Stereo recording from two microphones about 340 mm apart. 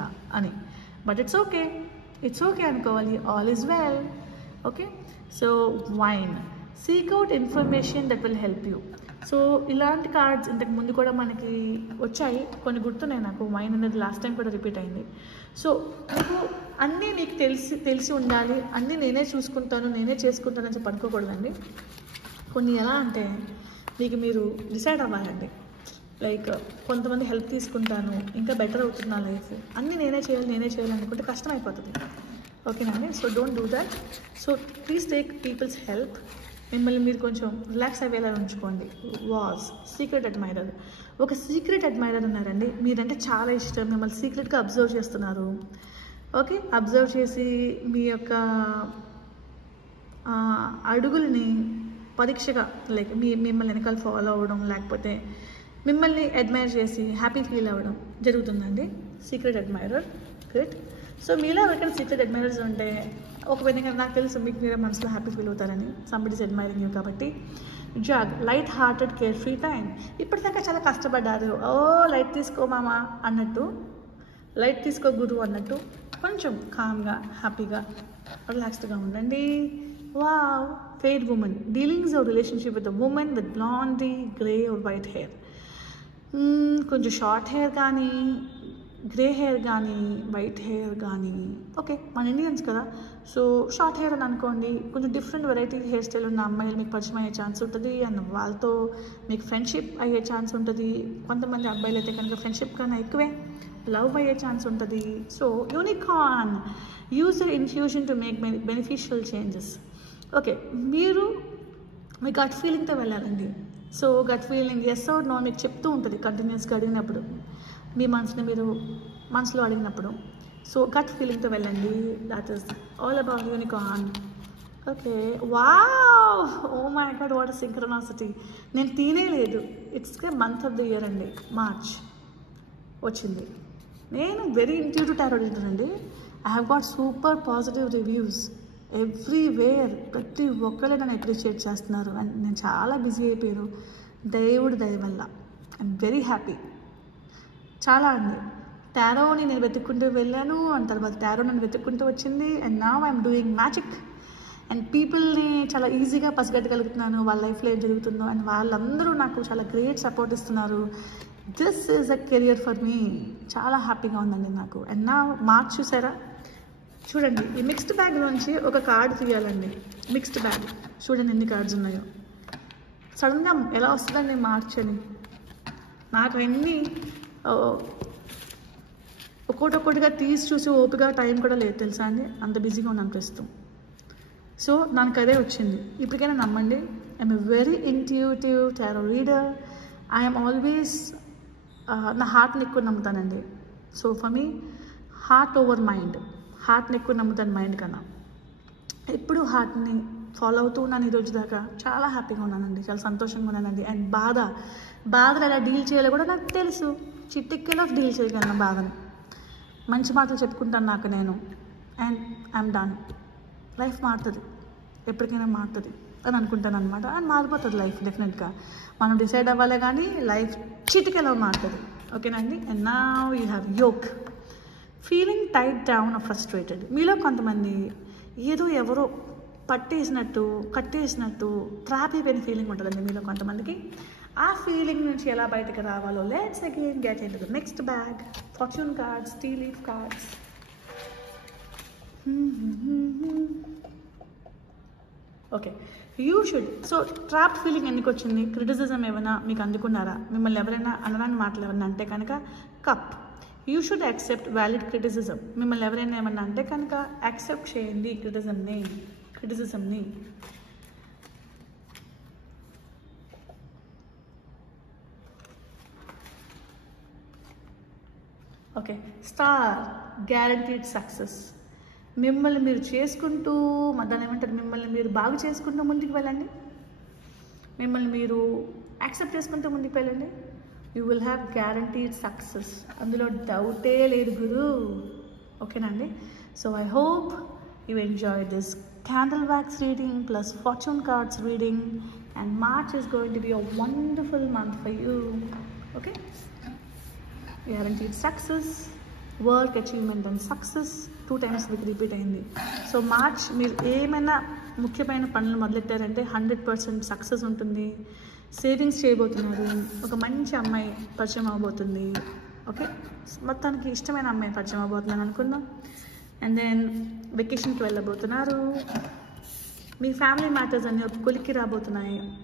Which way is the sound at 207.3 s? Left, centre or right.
Centre.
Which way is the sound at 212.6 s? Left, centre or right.
Centre.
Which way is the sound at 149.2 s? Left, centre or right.
Centre.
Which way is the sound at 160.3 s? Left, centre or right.
Centre.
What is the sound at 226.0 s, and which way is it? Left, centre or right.
A woman's voice, centre.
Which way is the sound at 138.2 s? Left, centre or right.
Centre.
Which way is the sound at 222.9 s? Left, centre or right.
Centre.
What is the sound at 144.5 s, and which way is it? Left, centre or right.
A woman's voice, centre.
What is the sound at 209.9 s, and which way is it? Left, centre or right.
A woman's voice, centre.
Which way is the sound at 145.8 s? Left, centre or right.
Right.